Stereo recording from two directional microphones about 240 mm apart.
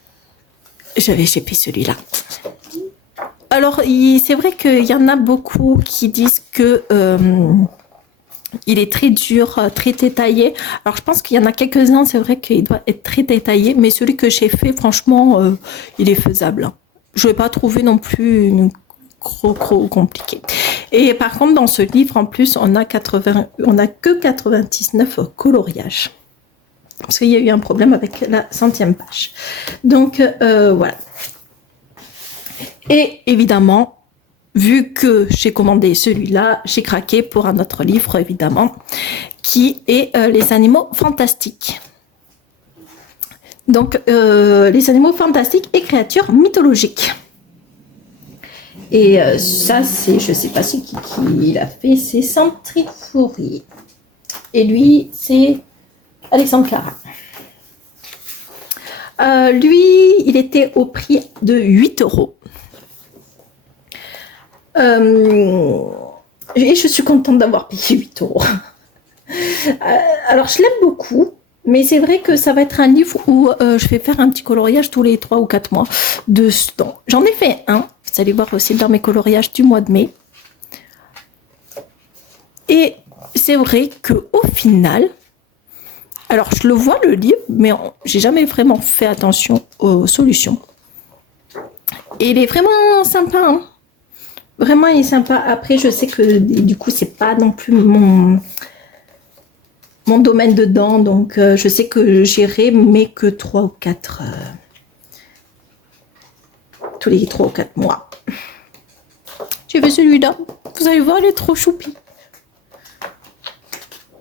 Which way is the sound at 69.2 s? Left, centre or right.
Left.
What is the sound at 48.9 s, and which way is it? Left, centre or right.
Speech, left.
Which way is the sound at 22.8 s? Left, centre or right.
Left.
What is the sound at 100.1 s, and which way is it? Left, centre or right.
Speech, left.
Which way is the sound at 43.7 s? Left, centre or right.
Left.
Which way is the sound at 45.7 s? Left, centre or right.
Left.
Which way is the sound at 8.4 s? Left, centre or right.
Left.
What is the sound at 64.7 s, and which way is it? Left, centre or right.
Speech, left.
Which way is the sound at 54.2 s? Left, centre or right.
Left.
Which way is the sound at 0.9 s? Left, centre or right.
Left.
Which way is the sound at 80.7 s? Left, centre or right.
Left.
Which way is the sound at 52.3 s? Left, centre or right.
Left.